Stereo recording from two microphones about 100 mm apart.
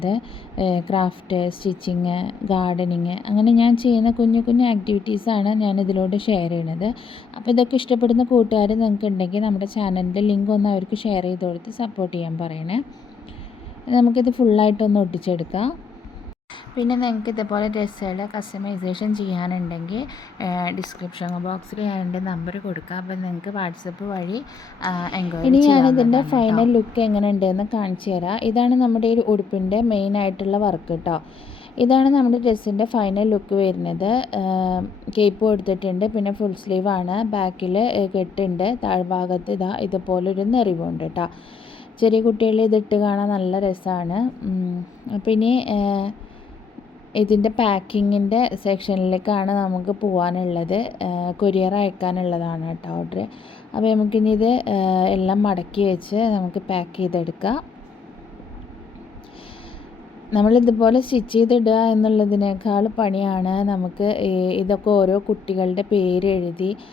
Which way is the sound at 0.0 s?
60° left (ahead or behind).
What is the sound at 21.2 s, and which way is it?
Speech, 80° left.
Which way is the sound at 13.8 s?
65° left (ahead or behind).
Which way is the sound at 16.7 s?
50° left (ahead or behind).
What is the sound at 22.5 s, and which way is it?
Speech, 85° left.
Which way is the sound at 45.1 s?
60° left (ahead or behind).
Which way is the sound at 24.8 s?
55° left (ahead or behind).